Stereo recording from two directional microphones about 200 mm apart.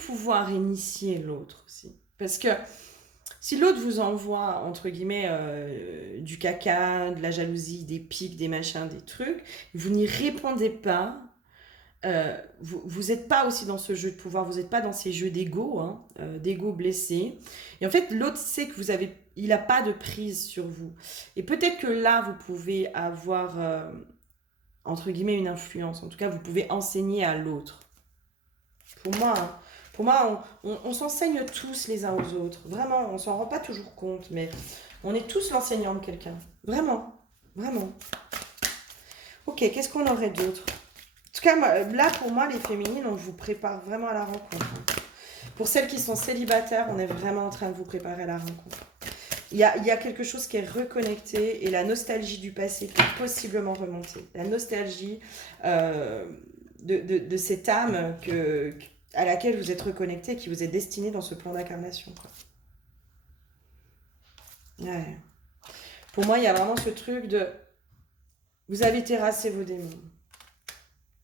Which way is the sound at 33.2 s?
40° right (ahead or behind).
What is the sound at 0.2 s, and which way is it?
Speech, 40° right (ahead or behind).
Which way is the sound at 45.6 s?
40° right (ahead or behind).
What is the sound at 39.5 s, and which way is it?
Speech, 40° right (ahead or behind).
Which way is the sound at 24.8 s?
45° right (ahead or behind).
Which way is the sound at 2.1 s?
40° right (ahead or behind).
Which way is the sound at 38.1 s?
45° right (ahead or behind).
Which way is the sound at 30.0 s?
40° right (ahead or behind).